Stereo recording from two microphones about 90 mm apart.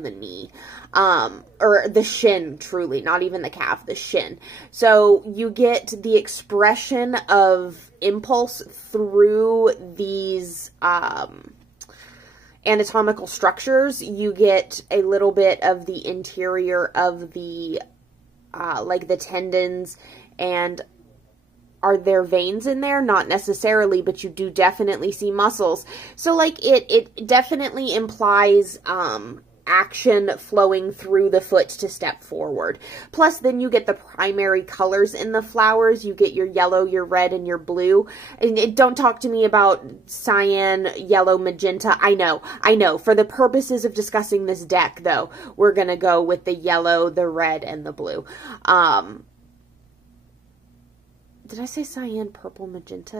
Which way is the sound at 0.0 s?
35° right (ahead or behind).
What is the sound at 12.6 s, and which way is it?
A woman's voice, 30° right (ahead or behind).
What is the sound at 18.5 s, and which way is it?
A woman's voice, 30° right (ahead or behind).